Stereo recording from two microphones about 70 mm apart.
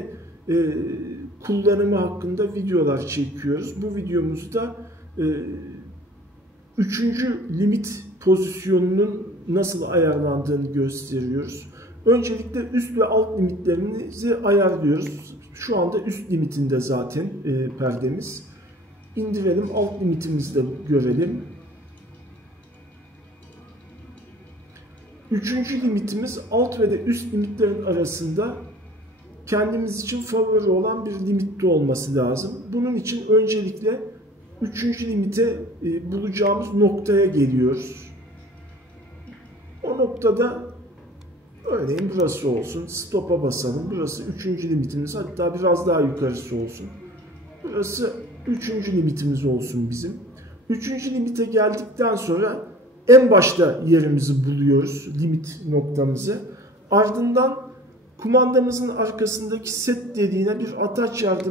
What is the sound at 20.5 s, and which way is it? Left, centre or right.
A man's voice, right.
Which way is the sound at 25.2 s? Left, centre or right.
Right.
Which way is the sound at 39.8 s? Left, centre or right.
Right.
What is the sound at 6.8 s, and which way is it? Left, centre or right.
A man's voice, right.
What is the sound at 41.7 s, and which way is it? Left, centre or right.
A man's voice, right.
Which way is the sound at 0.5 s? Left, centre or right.
Right.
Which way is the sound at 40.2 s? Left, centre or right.
Right.